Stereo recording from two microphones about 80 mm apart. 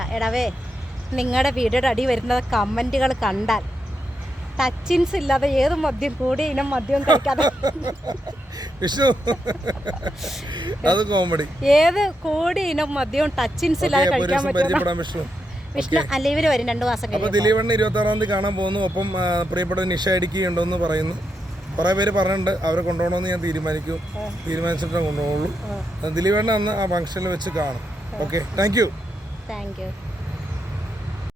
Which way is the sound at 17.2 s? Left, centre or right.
Right.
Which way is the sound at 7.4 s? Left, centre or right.
Right.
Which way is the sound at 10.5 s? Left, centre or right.
Right.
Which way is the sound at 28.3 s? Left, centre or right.
Right.